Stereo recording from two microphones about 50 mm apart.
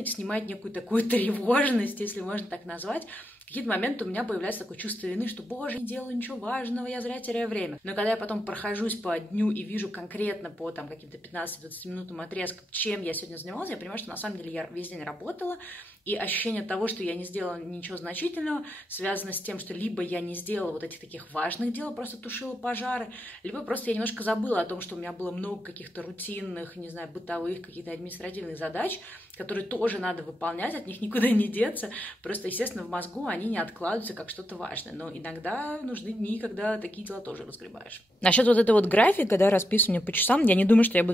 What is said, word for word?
снимает некую такую тревожность, если можно так назвать. В какие-то моменты у меня появляется такое чувство вины, что, боже, не делаю ничего важного, я зря теряю время. Но когда я потом прохожусь по дню и вижу конкретно по там каким-то пятнадцати-двадцати минутным отрезкам, чем я сегодня занималась, я понимаю, что на самом деле я весь день работала, и ощущение того, что я не сделала ничего значительного, связано с тем, что либо я не сделала вот этих таких важных дел, просто тушила пожары, либо просто я немножко забыла о том, что у меня было много каких-то рутинных, не знаю, бытовых, каких-то административных задач, которые тоже надо выполнять, от них никуда не деться. Просто, естественно, в мозгу они не откладываются как что-то важное. Но иногда нужны дни, когда такие дела тоже разгребаешь. Насчет вот этого вот графика, да, расписывания по часам, я не думаю, что я буду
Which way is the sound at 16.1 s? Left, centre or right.
Left.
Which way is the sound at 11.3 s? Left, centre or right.
Left.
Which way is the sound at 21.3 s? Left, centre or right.
Left.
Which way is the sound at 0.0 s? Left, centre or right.
Left.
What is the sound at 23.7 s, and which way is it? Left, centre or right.
Speech, left.